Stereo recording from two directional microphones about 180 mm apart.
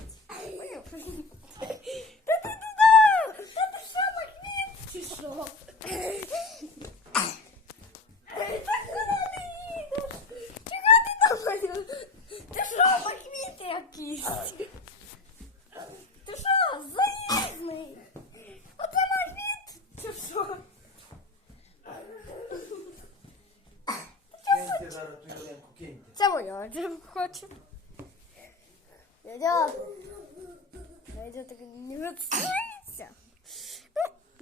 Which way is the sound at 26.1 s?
20° left (ahead or behind).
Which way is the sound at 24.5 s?
20° left (ahead or behind).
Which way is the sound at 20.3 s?
35° left (ahead or behind).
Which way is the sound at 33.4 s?
Centre (ahead or behind).